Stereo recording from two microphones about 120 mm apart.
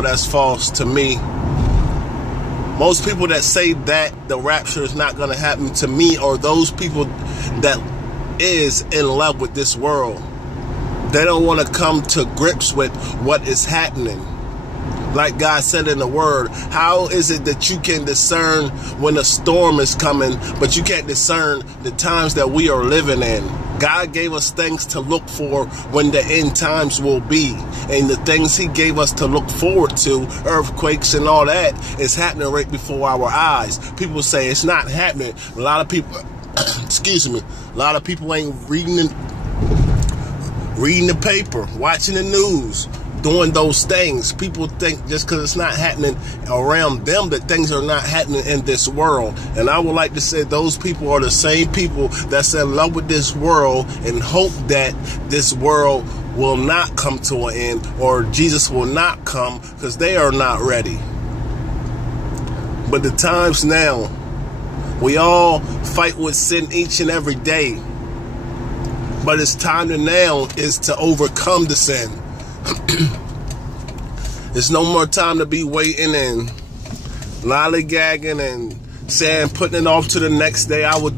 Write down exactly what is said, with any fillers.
That's false to me. Most people that say that the rapture is not going to happen, to me, are those people that is in love with this world. They don't want to come to grips with what is happening. Like God said in the word, how is it that you can discern when a storm is coming, but you can't discern the times that we are living in? God gave us things to look for when the end times will be. And the things he gave us to look forward to, earthquakes and all that, is happening right before our eyes. People say it's not happening. A lot of people, excuse me, a lot of people ain't reading the, reading the paper, watching the news, doing those things. People think just because it's not happening around them that things are not happening in this world. And I would like to say those people are the same people that's in love with this world and hope that this world will not come to an end, or Jesus will not come, because they are not ready. But the times now, we all fight with sin each and every day. But it's time to now is to overcome the sin. There's no more time to be waiting and lollygagging and saying, putting it off to the next day. I would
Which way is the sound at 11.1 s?
20° right (ahead or behind).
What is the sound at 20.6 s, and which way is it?
Speech, 35° right (ahead or behind).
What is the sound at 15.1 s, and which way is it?
Speech, 25° right (ahead or behind).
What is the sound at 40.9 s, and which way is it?
Speech, 20° right (ahead or behind).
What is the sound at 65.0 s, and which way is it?
Speech, 20° right (ahead or behind).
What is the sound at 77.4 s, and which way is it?
Speech, 20° right (ahead or behind).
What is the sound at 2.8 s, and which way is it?
Speech, 30° right (ahead or behind).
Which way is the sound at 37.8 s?
25° right (ahead or behind).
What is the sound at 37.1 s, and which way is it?
Speech, 40° right (ahead or behind).